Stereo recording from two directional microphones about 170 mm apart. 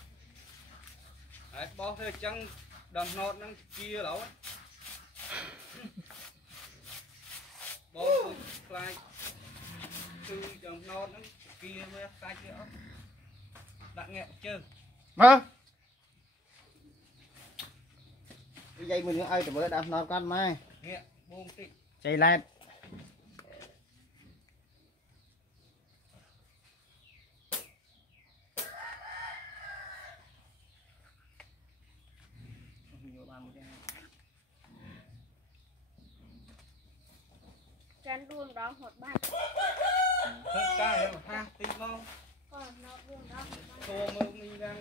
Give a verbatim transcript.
Đấy, bó hơi trắng đầm nốt nó kia lẩu bó lại từ đầm nốt nó kia với tay kia đặt nghẹo chưa hả cái dây mình ai từ bữa đạp nốt con mai nghẹo buông tí chạy lẹt chán đuông đó một bát hơi cay ha tí không còn nó đuông đó tô mơ mình đang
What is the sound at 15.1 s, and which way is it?
Speech, 10° right (ahead or behind).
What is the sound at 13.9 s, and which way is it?
Speech, 5° left (ahead or behind).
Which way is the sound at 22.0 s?
70° left (ahead or behind).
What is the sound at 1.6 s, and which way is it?
Speech, 5° left (ahead or behind).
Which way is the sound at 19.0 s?
20° left (ahead or behind).